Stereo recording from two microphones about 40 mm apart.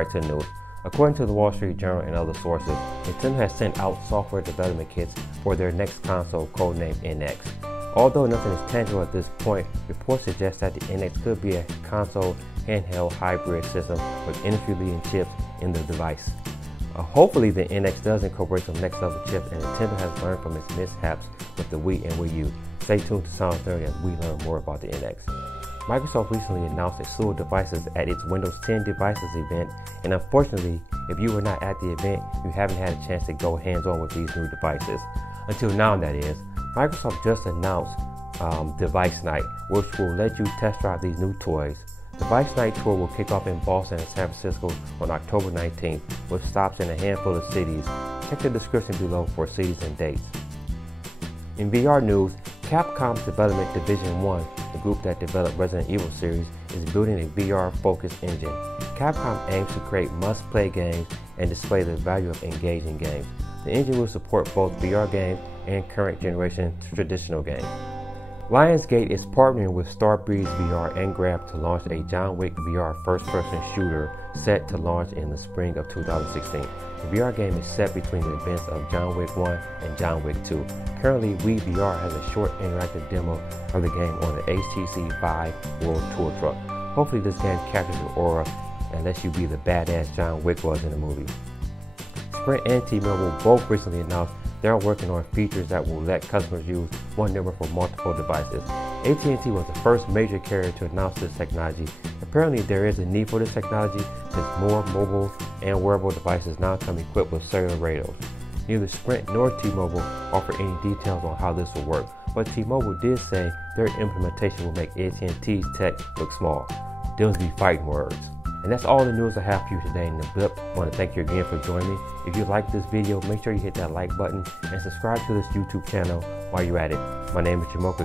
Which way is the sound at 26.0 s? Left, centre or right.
Left.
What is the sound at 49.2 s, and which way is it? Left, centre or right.
Speech, centre.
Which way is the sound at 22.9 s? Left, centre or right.
Centre.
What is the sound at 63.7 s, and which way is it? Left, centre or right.
Speech, left.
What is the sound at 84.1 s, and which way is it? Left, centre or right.
Speech, centre.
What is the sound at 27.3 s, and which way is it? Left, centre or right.
Speech, left.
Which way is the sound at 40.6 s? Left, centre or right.
Left.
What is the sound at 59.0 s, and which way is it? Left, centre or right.
Speech, centre.